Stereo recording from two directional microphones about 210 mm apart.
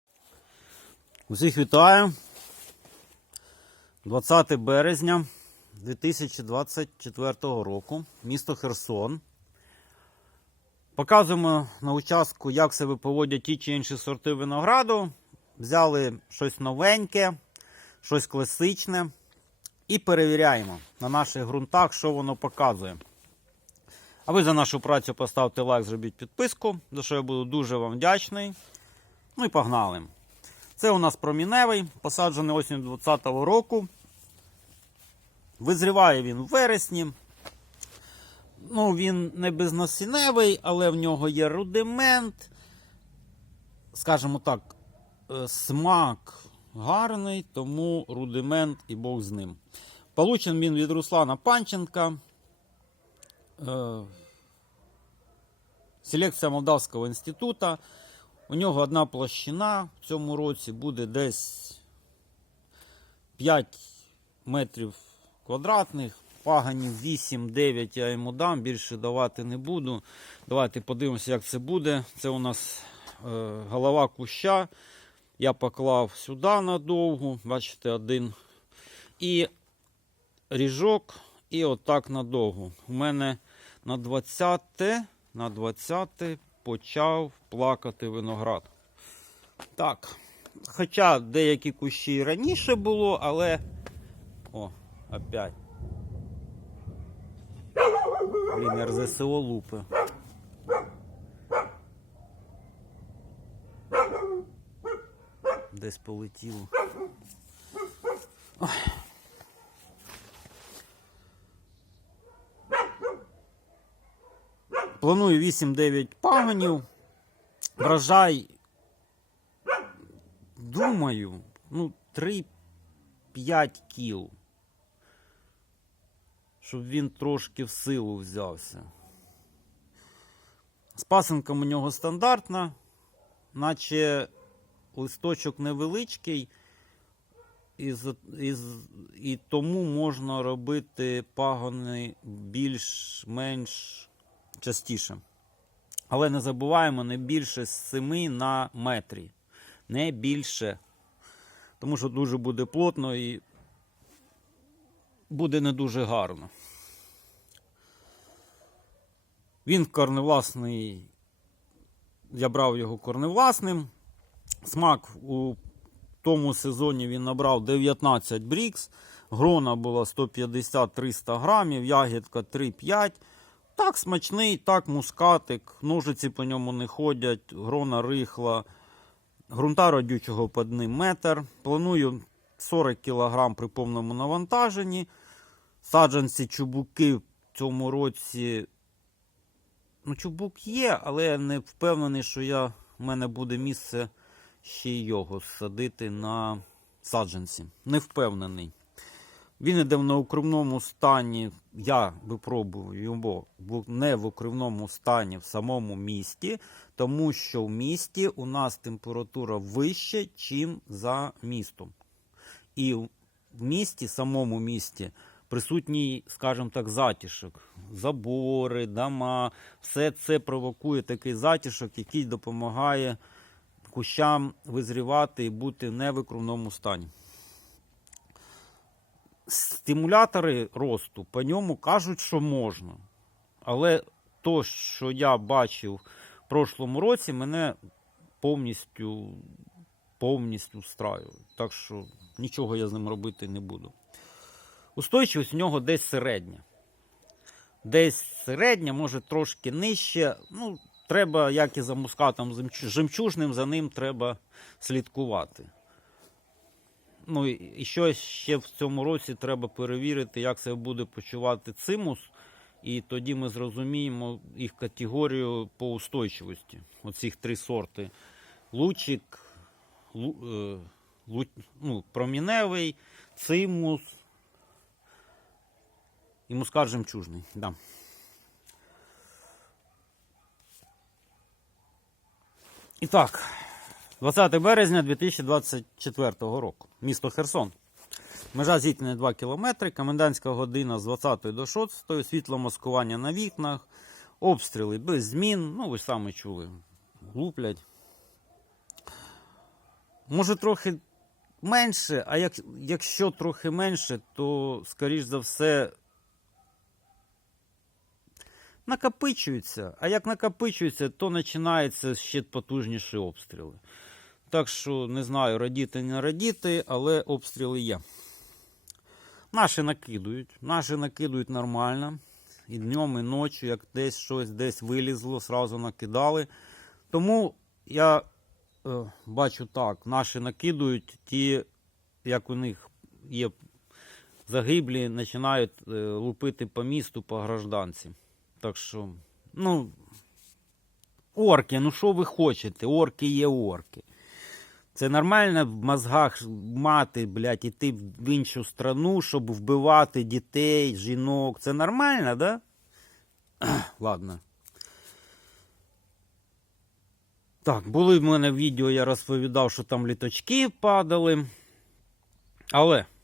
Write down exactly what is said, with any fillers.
Усіх вітаю. двадцяте березня дві тисячі двадцять четвертого року. Місто Херсон. Показуємо на участку, як себе поводять ті чи інші сорти винограду. Взяли щось новеньке, щось класичне. І перевіряємо на наших ґрунтах, що воно показує. А ви за нашу працю поставте лайк, зробіть підписку, за що я буду дуже вам вдячний. Ну і погнали. Це у нас проміневий, посаджений осінню двадцятого року. Визріває він у вересні. Ну, він не безнасінневий, але в нього є рудимент. Скажімо так, смак гарний, тому рудимент і Бог з ним. Получен він від Руслана Панченка. Селекція Молдавського інституту. У нього одна площина в цьому році буде десь п'ять метрів квадратних. Паганів вісім-дев'ять я йому дам, більше давати не буду. Давайте подивимося, як це буде. Це у нас е, голова куща. Я поклав сюди надовгу, бачите, один. І ріжок, і отак надовгу. У мене на двадцяте, на двадцяте почав плакати виноград. Так, хоча деякі кущі раніше було, але... О, опять. Блін, ер зет ес о лупи. Десь полетіло. Ой. Планую вісім-дев'ять пагонів. Врожай, думаю, ну, три-п'ять кіл. Щоб він трошки в силу взявся. З пасинком у нього стандартна, наче листочок невеличкий, і, і, і тому можна робити пагони більш-менш частіше. Але не забуваємо, не більше семи на метрі. Не більше. Тому що дуже буде плотно і буде не дуже гарно. Він корневласний, я брав його корневласним. Смак у тому сезоні він набрав дев'ятнадцять брікс. Грона була сто п'ятдесят - триста грамів, ягідка три-п'ять. Так смачний, так мускатик, ножиці по ньому не ходять, грона рихла. Ґрунта родючого під ним метр. Планую сорок кілограм при повному навантаженні. Саджанці чубуки в цьому році Ночбук є, але я не впевнений, що я, в мене буде місце ще й його садити на саджанці. Не впевнений. Він іде в неукривному стані, я випробую його не в укривному стані в самому місті, тому що в місті у нас температура вища, ніж за містом. І в місті, самому місті, присутній, скажімо так, затишок. Забори, дома, все це провокує такий затишок, який допомагає кущам визрівати і бути не в укривному стані. Стимулятори росту, по ньому кажуть, що можна. Але то, що я бачив в прошлому році, мене повністю, повністю встраює. Так що нічого я з ним робити не буду. Устойчивість у нього десь середня. Десь середня, може трошки нижче. Ну, треба, як і за мускатом жемчужним, за ним треба слідкувати. Ну і що ще в цьому році треба перевірити, як себе буде почувати цимус, і тоді ми зрозуміємо їх категорію по устойчивості. Оцих три сорти. Лучик, лу, лу, ну, проміневий, цимус і мускат жемчужний. Да. І так. двадцятого березня дві тисячі двадцять четвертого року. Місто Херсон. Межа зіткнення два кілометри, комендантська година з двадцятої до шостої, світло маскування на вікнах, обстріли без змін, ну ви ж самі чули, луплять. Може трохи менше, а як, якщо трохи менше, то, скоріш за все, накопичується. А як накопичується, то починаються ще потужніші обстріли. Так що, не знаю, радіти, не радіти, але обстріли є. Наші накидують. Наші накидують нормально. І днем, і ночі, як десь щось десь вилізло, одразу накидали. Тому я е, бачу так, наші накидують, ті, як у них є загиблі, починають е, лупити по місту, по гражданці. Так що, ну, орки, ну що ви хочете? Орки є орки. Це нормально в мозгах мати, блядь, іти в іншу страну, щоб вбивати дітей, жінок. Це нормально, да? Ладно. Так, були в мене відео, я розповідав, що там літачки падали. Але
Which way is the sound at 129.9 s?
15° left (ahead or behind).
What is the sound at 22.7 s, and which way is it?
A man's voice, 10° left (ahead or behind).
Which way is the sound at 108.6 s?
20° left (ahead or behind).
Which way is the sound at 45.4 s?
15° left (ahead or behind).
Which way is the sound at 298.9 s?
15° left (ahead or behind).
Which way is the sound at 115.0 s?
15° left (ahead or behind).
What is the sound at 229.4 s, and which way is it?
Speech, 15° left (ahead or behind).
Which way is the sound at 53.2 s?
25° left (ahead or behind).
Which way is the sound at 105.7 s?
10° left (ahead or behind).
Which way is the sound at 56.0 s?
25° left (ahead or behind).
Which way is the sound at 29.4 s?
15° left (ahead or behind).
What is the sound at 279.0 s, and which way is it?
Hiss, 10° left (ahead or behind).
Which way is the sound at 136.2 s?
10° left (ahead or behind).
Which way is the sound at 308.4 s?
15° left (ahead or behind).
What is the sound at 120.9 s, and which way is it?
Speech, 10° left (ahead or behind).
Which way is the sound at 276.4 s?
10° left (ahead or behind).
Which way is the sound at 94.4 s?
Centre (ahead or behind).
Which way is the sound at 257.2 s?
5° left (ahead or behind).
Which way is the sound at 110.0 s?
5° right (ahead or behind).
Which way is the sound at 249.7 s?
10° left (ahead or behind).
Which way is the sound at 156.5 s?
15° left (ahead or behind).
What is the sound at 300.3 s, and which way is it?
Speech, 15° left (ahead or behind).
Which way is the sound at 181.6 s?
15° left (ahead or behind).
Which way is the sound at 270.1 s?
Centre (ahead or behind).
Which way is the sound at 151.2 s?
15° left (ahead or behind).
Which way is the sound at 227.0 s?
20° left (ahead or behind).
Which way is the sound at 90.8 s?
5° left (ahead or behind).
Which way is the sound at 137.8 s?
10° left (ahead or behind).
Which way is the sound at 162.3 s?
15° left (ahead or behind).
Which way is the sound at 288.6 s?
15° left (ahead or behind).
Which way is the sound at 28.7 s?
15° left (ahead or behind).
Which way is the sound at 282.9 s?
10° left (ahead or behind).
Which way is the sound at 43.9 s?
20° left (ahead or behind).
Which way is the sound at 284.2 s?
5° left (ahead or behind).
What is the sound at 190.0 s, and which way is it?
Speech, 10° left (ahead or behind).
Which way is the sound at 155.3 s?
Centre (ahead or behind).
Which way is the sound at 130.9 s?
15° left (ahead or behind).